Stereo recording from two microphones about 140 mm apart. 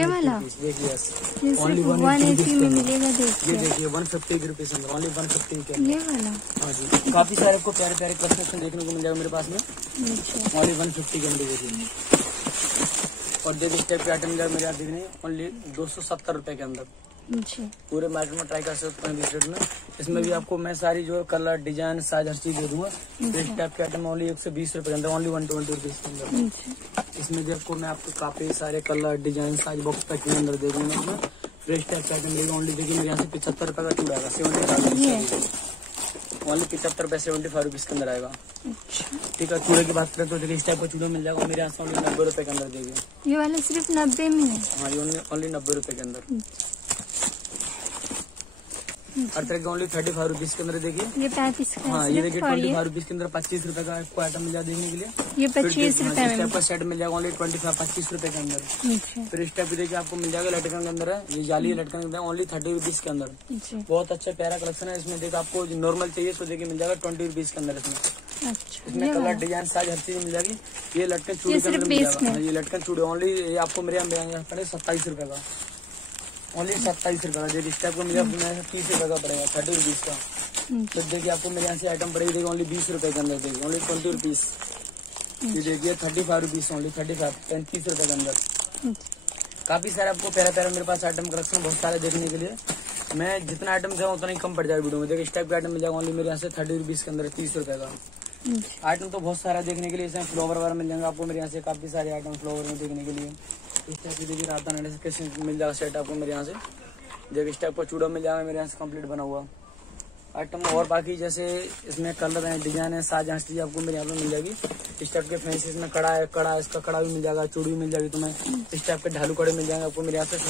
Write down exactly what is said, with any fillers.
वाला one eighty में मिलेगा। देखिए देखिए वन फिफ्टी की रुपीज में ओनली वन फिफ्टी के ये वाला। हाँ जी काफी सारे आपको प्यारे प्यारे कंस्ट्रक्शन देखने को मिल जाएगा मेरे पास में ओनली वन फिफ्टी के अंदर। देखिए और देखिए इस टाइप के आइटम मेरे यहाँ देखने ओनली दो सौ सत्तर रुपए के अंदर पूरे मार्केट में ट्राई कर सकते हैं इस रेट में। इसमें भी आपको मैं सारी जो कलर डिजाइन साइज हर चीज दे दूंगा। इस टाइप के आइटम ओनली एक सौ बीस रुपए के अंदर ओनली वन ट्वेंटी रुपीज के अंदर। इसमें भी आपको मैं आपको काफी सारे colour design size box pack के अंदर दे दूंगा। फ्रेश टाइप का आइटम लेगा ओनली देखिए मेरे यहाँ से पिछहत्तर रुपए का टूर आएगा सेवेंटी फाइव ओनली पिछहत्तर रुपए सेवेंटी फाइव रुपीज के अंदर आएगा। ठीक है चूड़े की बात करें तो देखिए इस टाइप का चूड़ा मिल जाएगा मेरे यहाँ से ओनली नब्बे रुपए के अंदर देखिए। ये वाला सिर्फ नब्बे में है। हाँ ये ओनली नब्बे रुपए के अंदर हर तरह के ओनली थर्टी फाइव रुपीज के अंदर देखिए। ये पैंतीस का हाँ ये देखिए ट्वेंटी फाइव रुपीज के अंदर पच्चीस रुपए का आपको आइटम मिल जाए देखने के लिए। ये पच्चीस रुपए में का सेट मिल जाएगा ओनली ट्वेंटी फाइव पच्चीस रुपए के अंदर। फिर इस टाइप भी देखिए आपको मिल जाएगा लटकन के अंदर है ये जाली लटकन के अंदर ओनली थर्टी रुपीज के अंदर। बहुत अच्छा प्यारा कलेक्शन है। इसमें देखिए आपको नॉर्मल चाहिए तो देखिए मिल जाएगा ट्वेंटी रुपीज के अंदर। इसमें इसमें कलर डिजाइन साइज हर चीज मिल जाएगी। ये लटकन चूड़ी के अंदर मिल जाएगा। ये लटकन चूड़ी ओनली ये आपको मेरे यहाँ पड़े सत्ताईस रुपए का ओनली सत्ताईस रुपए का। देखिए इस टाइप को मिलेगा तीस रुपए का पड़ेगा थर्टी रुपीज का। तो देखिए आपको मेरे यहाँ से आइटम पड़ेगी देखिए ओनली बीस रुपए के अंदर देखिए ओनली ट्वेंटी रुपीज। ये देखिए thirty five rupees only thirty five पैंतीस रुपए के अंदर। काफी सारे आपको प्यारा प्यारा मेरे पास आइटम कलेक्शन बहुत सारे देखने के लिए। मैं जितना आइटम चाहूँ उतना ही कम पड़ जाएगा वीडियो में। देखिए इस टाइप का आइटम मिल जाएगा ओनली मेरे यहाँ से थर्टी रुपीज के अंदर तीस रुपए का। आइटम तो बहुत सारा देखने के लिए। इसमें फ्लावर वगैरह मिल जाएंगे आपको मेरे यहाँ से काफी सारे आइटम फ्लावर में देखने के लिए। इस टाइप की देखिए राता नडे मिल जाएगा सेट आपको मेरे यहाँ से। देखिए इस टाइप का चूड़ा मिल जाएगा मेरे यहाँ से कंप्लीट बना हुआ आइटम। और बाकी जैसे इसमें कलर है डिजाइन है साज हर चीज आपको मेरे यहाँ पे मिल जाएगी। इस टाइप के फैंसी इसमें कड़ा है कड़ा इसका कड़ा भी मिल जाएगा चूड़ी मिल जाएगी तुम्हें। इस टाइप के ढालू कड़े मिल जाएंगे आपको मेरे यहाँ से।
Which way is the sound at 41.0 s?
70° right (ahead or behind).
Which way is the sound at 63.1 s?
50° left (ahead or behind).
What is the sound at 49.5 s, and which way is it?
A woman's voice, 20° left (ahead or behind).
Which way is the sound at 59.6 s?
5° left (ahead or behind).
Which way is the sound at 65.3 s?
25° left (ahead or behind).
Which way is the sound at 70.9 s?
5° right (ahead or behind).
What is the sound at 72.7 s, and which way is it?
Speech, 15° left (ahead or behind).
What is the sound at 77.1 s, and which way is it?
Speech, 15° left (ahead or behind).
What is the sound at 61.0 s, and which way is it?
Speech, 35° left (ahead or behind).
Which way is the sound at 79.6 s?
30° left (ahead or behind).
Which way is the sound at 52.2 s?
5° left (ahead or behind).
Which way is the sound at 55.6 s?
15° left (ahead or behind).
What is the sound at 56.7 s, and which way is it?
Speech, 25° left (ahead or behind).